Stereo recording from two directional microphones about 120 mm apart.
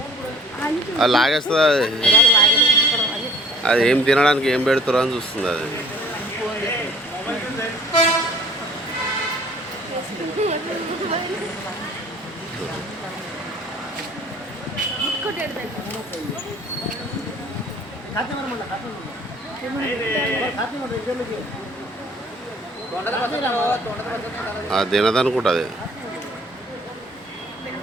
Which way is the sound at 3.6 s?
5° left (ahead or behind).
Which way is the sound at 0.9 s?
Centre (ahead or behind).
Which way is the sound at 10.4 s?
60° right (ahead or behind).